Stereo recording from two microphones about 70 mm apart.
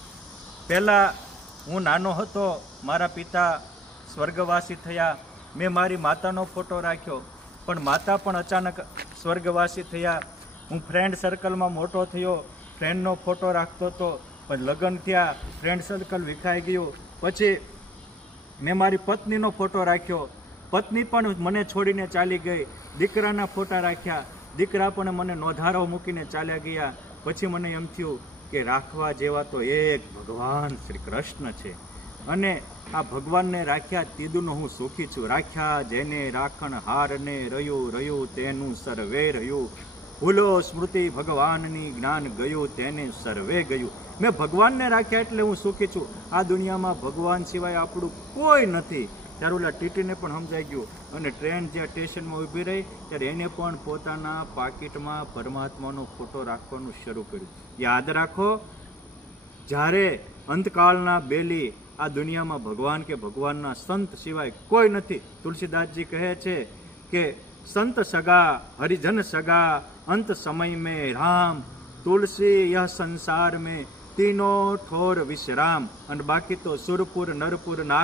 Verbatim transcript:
પહેલાં હું નાનો હતો, મારા પિતા સ્વર્ગવાસી થયા, મેં મારી માતાનો ફોટો રાખ્યો, પણ માતા પણ અચાનક સ્વર્ગવાસી થયા. હું ફ્રેન્ડ સર્કલમાં મોટો થયો, ફ્રેન્ડનો ફોટો રાખતો હતો, પણ લગ્ન થયા, ફ્રેન્ડ સર્કલ વિખાઈ ગયું. પછી મેં મારી પત્નીનો ફોટો રાખ્યો, પત્ની પણ મને છોડીને ચાલી ગઈ. દીકરાના ફોટા રાખ્યા, દીકરા પણ મને નોંધારો મૂકીને ચાલ્યા ગયા. પછી મને એમ થયું કે રાખવા જેવા તો એક ભગવાન શ્રી કૃષ્ણ છે, અને આ ભગવાનને રાખ્યા તીદુનો હું સુખી છું. રાખ્યા જેને રાખણ હારને, રહ્યું રહ્યું તેનું સર્વે રહ્યું. ભૂલો સ્મૃતિ ભગવાનની, જ્ઞાન ગયું તેને સર્વે ગયું. મેં ભગવાનને રાખ્યા એટલે હું સુખી છું. આ દુનિયામાં ભગવાન સિવાય આપણું કોઈ નથી. ત્યારે ઓલા ટીટીને પણ સમજાઈ ગયું, અને ટ્રેન જ્યાં સ્ટેશનમાં ઊભી રહી ત્યારે એને પણ પોતાના પાકીટમાં પરમાત્માનો ફોટો રાખવાનું શરૂ કર્યું. યાદ રાખો, જ્યારે અંતકાળના બેલી આ દુનિયામાં ભગવાન કે ભગવાનના સંત સિવાય કોઈ નથી. તુલસીદાસજી કહે છે કે સંત સગા હરિજન સગા, અંત સમય મેં રામ, તુલસી યહ સંસાર મેં તીનો ઠોર વિશ્રામ. અને બાકી તો સુરપુર, નરપુર, નાગ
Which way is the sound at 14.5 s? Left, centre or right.
Left.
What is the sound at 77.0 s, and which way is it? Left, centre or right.
A man's voice, left.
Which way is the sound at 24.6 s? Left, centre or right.
Left.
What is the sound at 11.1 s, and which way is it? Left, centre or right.
A man's voice, left.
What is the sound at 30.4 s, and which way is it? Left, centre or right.
A man's voice, left.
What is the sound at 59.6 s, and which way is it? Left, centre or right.
A man's voice, left.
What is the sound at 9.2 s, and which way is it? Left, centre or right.
A man's voice, centre.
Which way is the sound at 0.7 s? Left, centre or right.
Centre.